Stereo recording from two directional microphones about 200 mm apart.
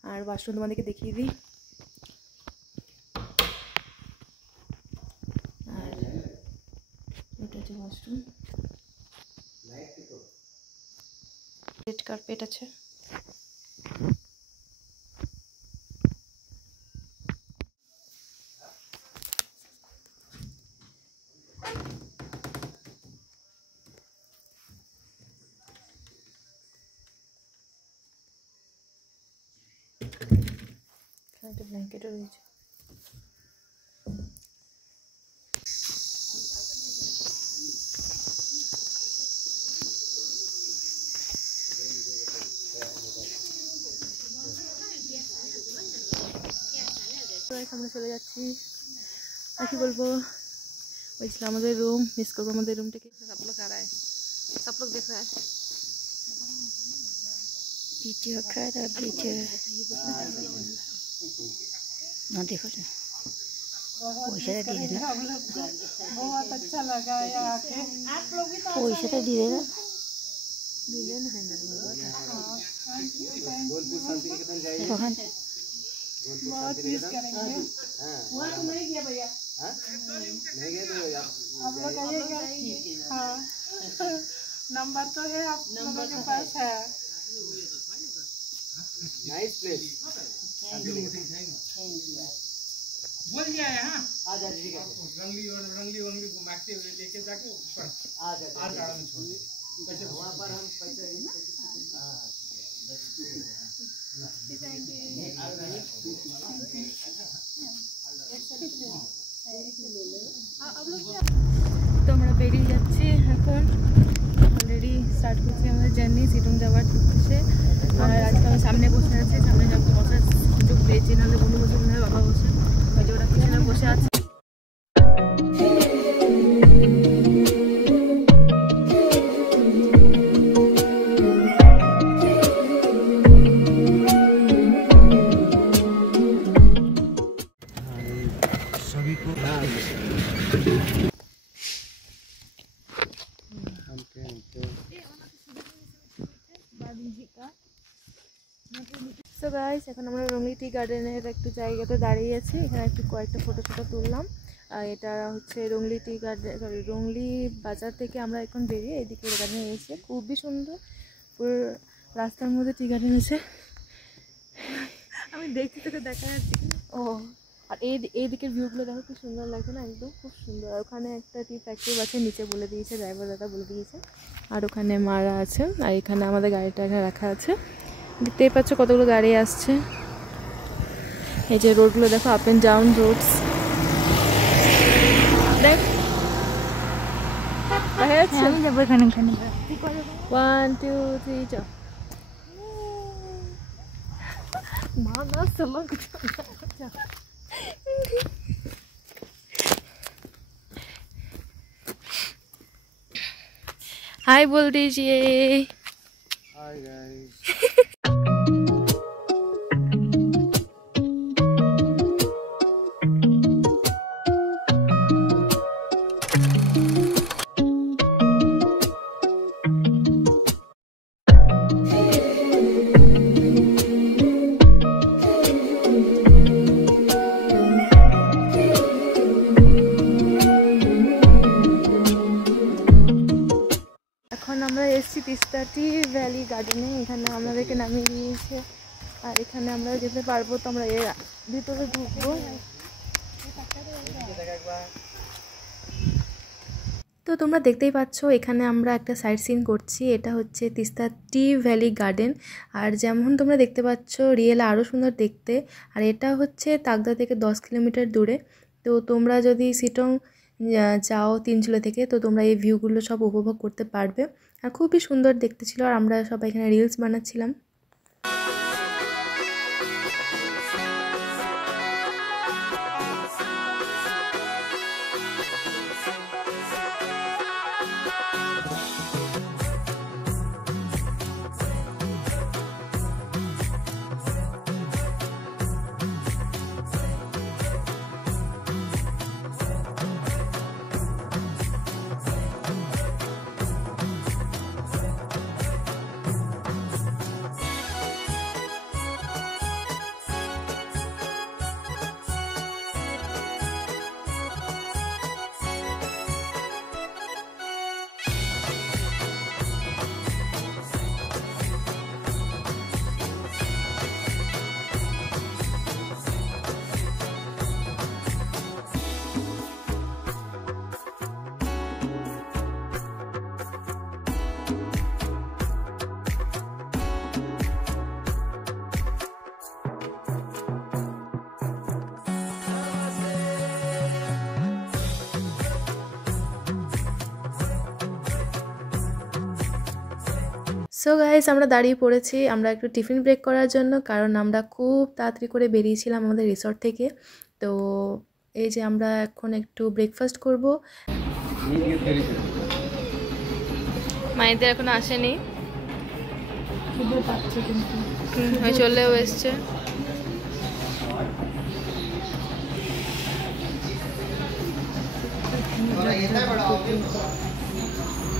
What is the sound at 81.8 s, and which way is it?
Cricket, 20° left (ahead or behind).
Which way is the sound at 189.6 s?
35° right (ahead or behind).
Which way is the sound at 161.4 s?
10° right (ahead or behind).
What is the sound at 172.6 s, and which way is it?
Speech, centre (ahead or behind).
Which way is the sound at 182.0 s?
10° right (ahead or behind).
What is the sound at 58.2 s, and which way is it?
Cricket, 5° right (ahead or behind).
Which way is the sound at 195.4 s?
10° left (ahead or behind).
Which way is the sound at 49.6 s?
20° left (ahead or behind).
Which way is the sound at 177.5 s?
55° left (ahead or behind).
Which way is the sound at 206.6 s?
15° left (ahead or behind).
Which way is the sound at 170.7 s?
10° right (ahead or behind).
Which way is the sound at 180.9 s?
55° left (ahead or behind).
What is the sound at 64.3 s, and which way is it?
Cricket, 5° right (ahead or behind).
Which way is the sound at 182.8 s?
Centre (ahead or behind).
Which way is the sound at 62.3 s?
Centre (ahead or behind).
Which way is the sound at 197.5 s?
35° left (ahead or behind).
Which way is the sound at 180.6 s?
25° left (ahead or behind).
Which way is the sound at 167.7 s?
20° right (ahead or behind).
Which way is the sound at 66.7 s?
10° left (ahead or behind).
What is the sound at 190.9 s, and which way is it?
Speech, 5° right (ahead or behind).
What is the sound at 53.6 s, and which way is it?
Cricket, 15° left (ahead or behind).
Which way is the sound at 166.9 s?
10° right (ahead or behind).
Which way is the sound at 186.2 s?
20° right (ahead or behind).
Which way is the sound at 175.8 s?
25° right (ahead or behind).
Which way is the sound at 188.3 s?
15° left (ahead or behind).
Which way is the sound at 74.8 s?
15° right (ahead or behind).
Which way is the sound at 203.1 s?
Centre (ahead or behind).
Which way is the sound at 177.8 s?
35° left (ahead or behind).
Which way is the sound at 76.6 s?
25° left (ahead or behind).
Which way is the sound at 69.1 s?
Centre (ahead or behind).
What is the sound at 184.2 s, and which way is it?
Vehicle, 35° left (ahead or behind).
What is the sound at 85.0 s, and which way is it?
Cricket, 20° left (ahead or behind).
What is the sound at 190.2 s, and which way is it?
Speech, 20° left (ahead or behind).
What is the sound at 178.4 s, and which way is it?
Speech, 5° right (ahead or behind).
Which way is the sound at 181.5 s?
25° right (ahead or behind).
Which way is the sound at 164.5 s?
5° left (ahead or behind).